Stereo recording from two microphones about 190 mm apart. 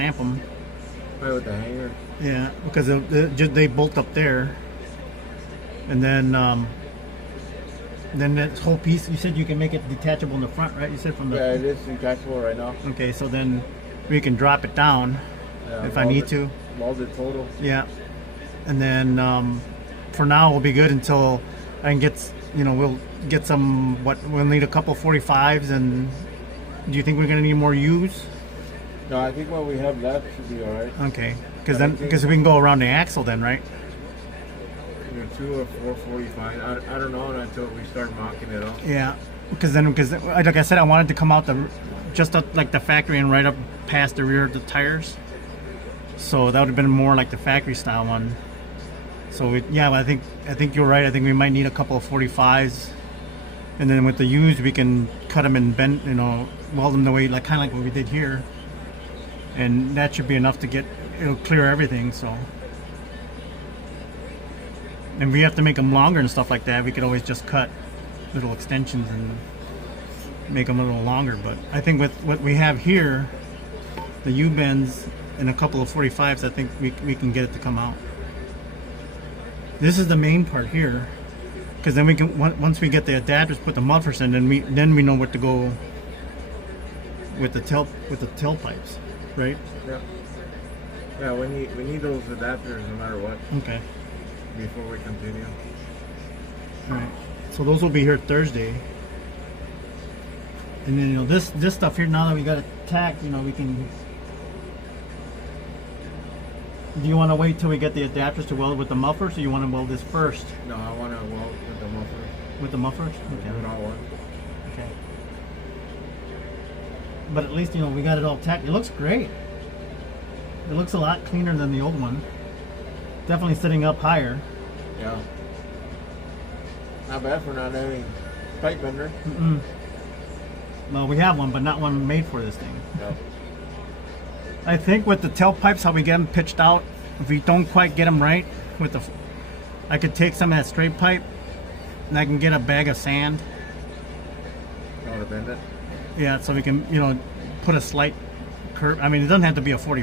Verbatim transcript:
Amp them. Right with the hanger. Yeah, because they, they bolt up there, and then um, then that whole piece. You said you can make it detachable in the front, right? You said from the. Yeah, it is detachable right now. Okay, so then we can drop it down yeah, if I need it, to. Mold it total. Yeah, and then um, for now we'll be good until I can get. You know, we'll get some. What we'll need a couple forty-fives, and do you think we're gonna need more U's? No, I think what we have left should be all right. Okay, because then because we can go around the axle then, right? Either two or four forty-five. I, I don't know until we start mocking it up. Yeah, because then because like I said, I wanted to come out the just up, like the factory and right up past the rear of the tires. So that would have been more like the factory style one. So we, yeah, I think I think you're right. I think we might need a couple of forty-fives, and then with the U's we can cut them and bend, you know, weld them the way like kind of like what we did here. And that should be enough to get, it'll clear everything, so. And if we have to make them longer and stuff like that, we could always just cut little extensions and make them a little longer. But I think with what we have here, the U-bends and a couple of forty-fives, I think we, we can get it to come out. This is the main part here, because then we can, once we get the adapters, put the mufflers in, then we, then we know what to go with the tail, with the tailpipes. Right? Yeah. Yeah, we need we need those adapters no matter what. Okay. Before we continue. Alright. So those will be here Thursday. And then you know this this stuff here, now that we got it tacked, you know, we can. Do you want to wait till we get the adapters to weld with the mufflers, or you want to weld this first? No, I want to weld with the mufflers. With the mufflers? Okay. Do it all one. Okay. But at least, you know, we got it all tacked. It looks great. It looks a lot cleaner than the old one. Definitely sitting up higher. Yeah. Not bad for not having pipe bender. Mm-mm. Well, we have one, but not one made for this thing. No. I think with the tailpipes, how we get them pitched out, if we don't quite get them right, with the, I could take some of that straight pipe, and I can get a bag of sand. You want to bend it? Yeah, so we can, you know, put a slight curve. I mean, it doesn't have to be a forty.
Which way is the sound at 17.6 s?
60° right (ahead or behind).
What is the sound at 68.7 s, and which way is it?
Speech, 55° right (ahead or behind).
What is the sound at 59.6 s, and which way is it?
A man's voice, 55° right (ahead or behind).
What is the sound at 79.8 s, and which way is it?
Speech, 55° right (ahead or behind).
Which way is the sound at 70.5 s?
55° right (ahead or behind).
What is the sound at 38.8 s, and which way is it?
Speech, 60° right (ahead or behind).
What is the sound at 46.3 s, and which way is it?
A man's voice, 55° right (ahead or behind).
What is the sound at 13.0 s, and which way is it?
Speech, 55° right (ahead or behind).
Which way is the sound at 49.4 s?
60° right (ahead or behind).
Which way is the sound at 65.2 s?
55° right (ahead or behind).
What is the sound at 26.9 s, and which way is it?
Speech, 55° right (ahead or behind).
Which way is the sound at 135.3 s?
55° right (ahead or behind).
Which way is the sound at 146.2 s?
55° right (ahead or behind).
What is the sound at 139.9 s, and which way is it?
Speech, 60° right (ahead or behind).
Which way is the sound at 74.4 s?
55° right (ahead or behind).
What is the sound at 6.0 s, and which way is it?
Speech, 60° right (ahead or behind).